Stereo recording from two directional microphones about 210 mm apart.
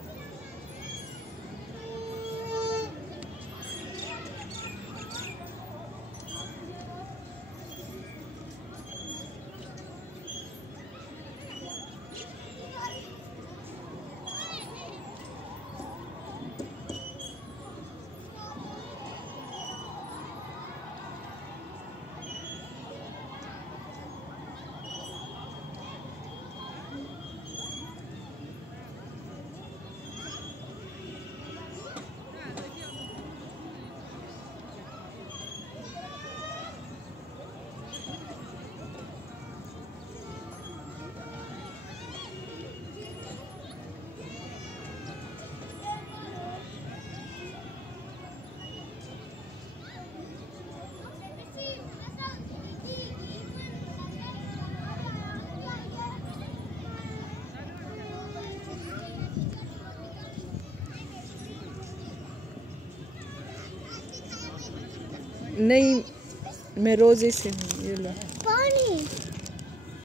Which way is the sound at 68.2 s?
40° right (ahead or behind).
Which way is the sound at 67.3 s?
35° right (ahead or behind).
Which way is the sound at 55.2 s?
10° left (ahead or behind).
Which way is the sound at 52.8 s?
10° left (ahead or behind).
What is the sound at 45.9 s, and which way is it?
Vehicle, 10° left (ahead or behind).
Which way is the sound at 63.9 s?
15° right (ahead or behind).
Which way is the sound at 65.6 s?
5° right (ahead or behind).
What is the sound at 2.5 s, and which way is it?
Train, 5° right (ahead or behind).